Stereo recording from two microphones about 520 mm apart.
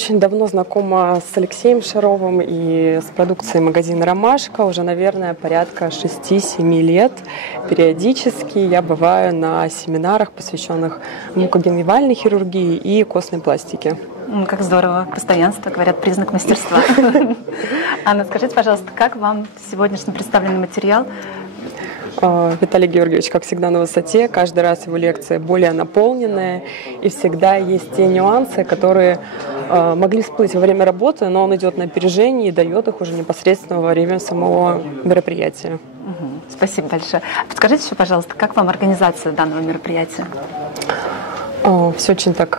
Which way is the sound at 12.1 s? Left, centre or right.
Right.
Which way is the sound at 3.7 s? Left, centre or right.
Right.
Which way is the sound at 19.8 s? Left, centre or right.
Left.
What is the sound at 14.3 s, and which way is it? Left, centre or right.
A woman's voice, left.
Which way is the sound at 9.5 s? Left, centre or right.
Right.